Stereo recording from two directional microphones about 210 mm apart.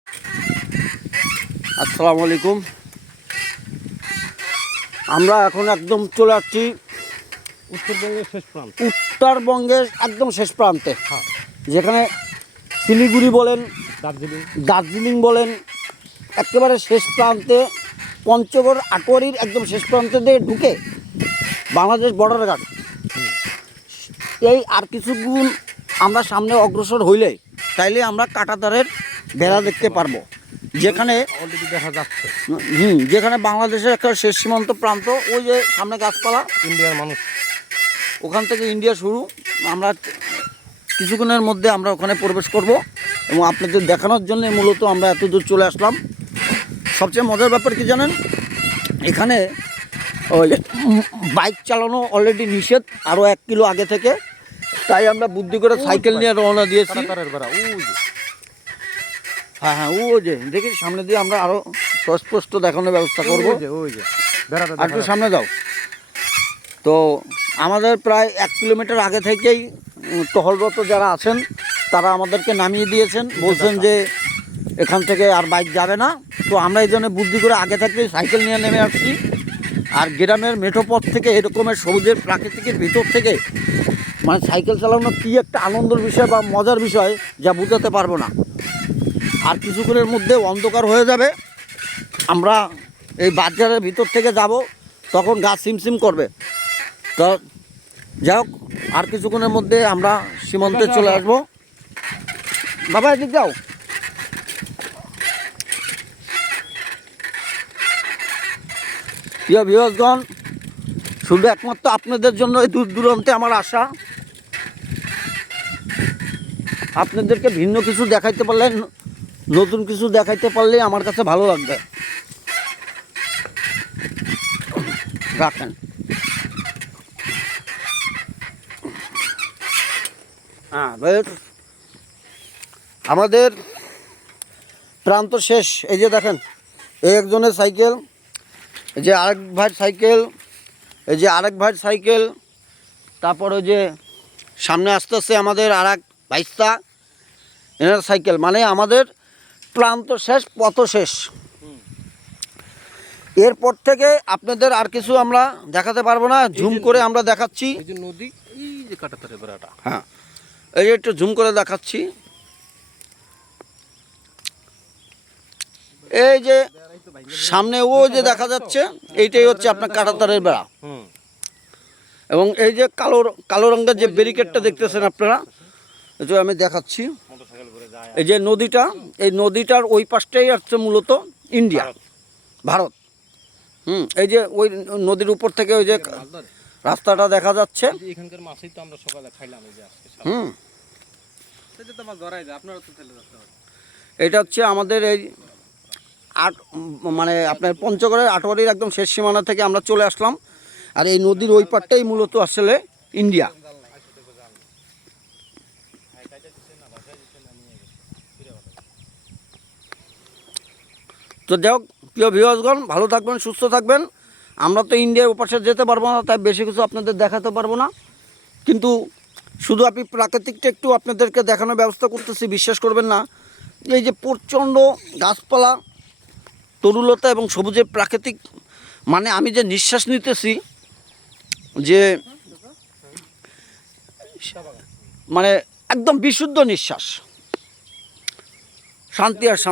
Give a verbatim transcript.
আসসালামু আলাইকুম। আমরা এখন একদম চলে যাচ্ছি উত্তরবঙ্গের শেষ প্রান্ত, উত্তরবঙ্গের একদম শেষ প্রান্তে, যেখানে শিলিগুড়ি বলেন, দার্জিলিং দার্জিলিং বলেন, একেবারে শেষ প্রান্তে পঞ্চগড় আটোয়ারির একদম শেষ প্রান্তে দিয়ে ঢুকে বাংলাদেশ বর্ডার ঘাট। এই আর কিছু গুণ আমরা সামনে অগ্রসর হইলে তাইলে আমরা কাঁটাতারের বেড়া দেখতে পারবো, যেখানে অলরেডি দেখা যাচ্ছে। হুম যেখানে বাংলাদেশের একটা শেষ সীমান্ত প্রান্ত, ওই যে সামনে গাছপালা, ইন্ডিয়ার মানুষ, ওখান থেকে ইন্ডিয়া শুরু। আমরা কিছুক্ষণের মধ্যে আমরা ওখানে প্রবেশ করব এবং আপনাদের দেখানোর জন্য মূলত আমরা এত দূর চলে আসলাম। সবচেয়ে মজার ব্যাপার কি জানেন, এখানে ওই বাইক চালানো অলরেডি নিষেধ আরও এক কিলো আগে থেকে, তাই আমরা বুদ্ধি করে সাইকেল নিয়ে রওনা দিয়েছি। হ্যাঁ হ্যাঁ ও যে দেখি সামনে দিয়ে আমরা আরও স্পষ্ট দেখানোর ব্যবস্থা করবো। আর একটু সামনে যাও। তো আমাদের প্রায় এক কিলোমিটার আগে থেকেই টহলরত যারা আছেন তারা আমাদেরকে নামিয়ে দিয়েছেন, বলছেন যে এখান থেকে আর বাইক যাবে না। তো আমরা এই জন্য বুদ্ধি করে আগে থেকেই সাইকেল নিয়ে নেমে আসছি। আর গ্রামের মেঠো পথ থেকে এরকমের সবুজের প্রাকৃতিকের ভিতর থেকে মানে সাইকেল চালানো কী একটা আনন্দের বিষয় বা মজার বিষয় যা বোঝাতে পারবো না। আর কিছুক্ষণের মধ্যে অন্ধকার হয়ে যাবে, আমরা এই বাজারের ভিতর থেকে যাব, তখন গাছ সিমসিম করবে। তো যাই হোক, আর কিছুক্ষণের মধ্যে আমরা সীমান্তে চলে আসবো। বাবা এদিক যাও। প্রিয় ভিউয়ার্সগণ, শুধু একমাত্র আপনাদের জন্য এই দূর দূরান্তে আমার আশা, আপনাদেরকে ভিন্ন কিছু দেখাইতে পারলে, নতুন কিছু দেখাইতে পারলে আমার কাছে ভালো লাগবে। রাখেন। হ্যাঁ বেশ, আমাদের প্রান্ত শেষ। এই যে দেখেন, এই একজনের সাইকেল, এই যে আরেক ভাইয়ের সাইকেল, এই যে আরেক ভাইয়ের সাইকেল, তারপর ওই যে সামনে আস্তে আস্তে আমাদের আর এক ভাইস্তা এনার সাইকেল। মানে আমাদের প্রান্ত শেষ, পথ শেষ। এরপর থেকে আপনাদের আর কিছু আমরা দেখাতে পারবো না, ঝুম করে আমরা দেখাচ্ছি। এই যে নদী, এই যে কাঁটাতারের বেড়াটা, হ্যাঁ এই যে একটু ঝুম করে দেখাচ্ছি। এই যে সামনে ও যে দেখা যাচ্ছে, এইটাই হচ্ছে আপনার কাঁটাতারের বেড়া। এবং এই যে কালো কালো রঙের যে ব্যারিকেডটা দেখতেছেন আপনারা, এই যে আমি দেখাচ্ছি, এই যে নদীটা, এই নদীটার ওই পাশটাই হচ্ছে মূলত ইন্ডিয়া, ভারত। হুম এই যে ওই নদীর উপর থেকে ওই যে রাস্তাটা দেখা যাচ্ছে। এখানকার মাছই তো আমরা সকালে খাইলাম। এই যে হুম সেটা তো মাছ ধরাই যায়, আপনারা তো ফেলে যাচ্ছে। এটা হচ্ছে আমাদের এই আট মানে আপনার পঞ্চগড়ের আটোয়ারির একদম শেষ সীমানা থেকে আমরা চলে আসলাম। আর এই নদীর ওই পারটাই মূলত আসলে ইন্ডিয়া। তো যাই হোক, প্রিয় ভিউয়ার্সগণ, ভালো থাকবেন, সুস্থ থাকবেন। আমরা তো ইন্ডিয়ার ওপাশে যেতে পারবো না, তাই বেশি কিছু আপনাদের দেখাতে পারবো না, কিন্তু শুধু আপনি প্রাকৃতিকটা একটু আপনাদেরকে দেখানোর ব্যবস্থা করতেছি। বিশ্বাস করবেন না, এই যে প্রচণ্ড গাছপালা, তরুলতা এবং সবুজের প্রাকৃতিক, মানে আমি যে নিঃশ্বাস নিতেছি, যে মানে একদম বিশুদ্ধ নিঃশ্বাস, শান্তি আর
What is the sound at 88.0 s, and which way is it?
Speech, 5° left (ahead or behind).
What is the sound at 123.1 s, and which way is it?
Chicken, 50° right (ahead or behind).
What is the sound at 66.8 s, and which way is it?
Speech, 15° left (ahead or behind).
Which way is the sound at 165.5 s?
5° left (ahead or behind).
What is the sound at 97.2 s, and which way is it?
Speech, 15° left (ahead or behind).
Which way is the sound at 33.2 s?
15° left (ahead or behind).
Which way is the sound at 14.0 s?
30° left (ahead or behind).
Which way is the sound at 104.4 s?
50° right (ahead or behind).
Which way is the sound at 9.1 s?
10° left (ahead or behind).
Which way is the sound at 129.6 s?
45° right (ahead or behind).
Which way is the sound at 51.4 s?
Centre (ahead or behind).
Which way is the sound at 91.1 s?
Centre (ahead or behind).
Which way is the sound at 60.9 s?
15° right (ahead or behind).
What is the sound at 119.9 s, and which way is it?
Speech, 15° left (ahead or behind).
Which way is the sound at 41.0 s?
10° left (ahead or behind).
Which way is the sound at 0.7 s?
40° right (ahead or behind).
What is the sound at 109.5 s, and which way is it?
Speech, 15° left (ahead or behind).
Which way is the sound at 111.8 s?
5° left (ahead or behind).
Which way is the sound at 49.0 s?
15° left (ahead or behind).